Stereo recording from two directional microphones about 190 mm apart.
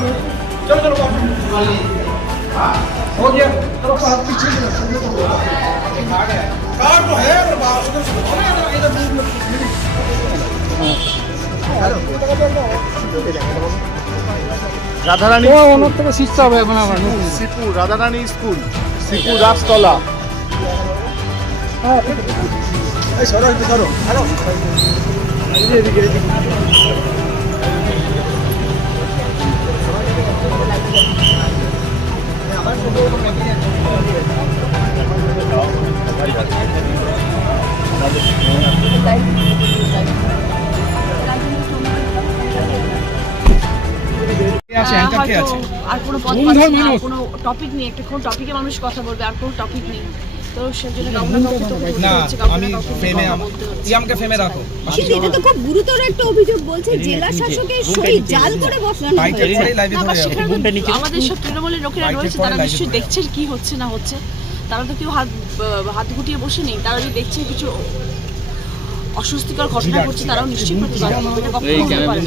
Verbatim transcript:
चलो चलो हो गया, चलो हाथ पीछे कार्ड तो है রাধারানী ওনার থেকে শিখতে হবে এখন আবার শ্রীপুর রাধারানী স্কুল শ্রীপুর রাজতলা। হ্যাঁ এই সরো একটু সরো হ্যালো এদিকে এদিকে আর কোনো কোনো টপিক নেই, একটা কোনো টপিকে মানুষ কথা বলবে আর কোনো টপিক নেই, তো সেজন্য কাউকে আমি ফেমে আমাকে ফেমে রাখো। এটা তো খুব গুরুতর একটা অভিযোগ বলছে জেলা শাসকের সই জাল করে বসানো হয়েছে। আমাদের সব তৃণমূলের লোকেরা রয়েছে, তারা নিশ্চয়ই দেখছে কি হচ্ছে না হচ্ছে, তারা তো কেউ হাত হাত গুটিয়ে বসে নেই, তারা যদি দেখছে কিছু অস্বস্তিকর ঘটনা ঘটছে তারাও নিশ্চয়ই প্রতিবাদ করবে।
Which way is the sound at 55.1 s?
45° right (ahead or behind).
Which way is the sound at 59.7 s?
50° left (ahead or behind).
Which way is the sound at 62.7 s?
30° left (ahead or behind).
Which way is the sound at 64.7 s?
5° left (ahead or behind).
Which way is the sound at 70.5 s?
20° left (ahead or behind).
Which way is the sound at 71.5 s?
5° left (ahead or behind).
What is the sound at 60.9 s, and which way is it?
Speech, 5° left (ahead or behind).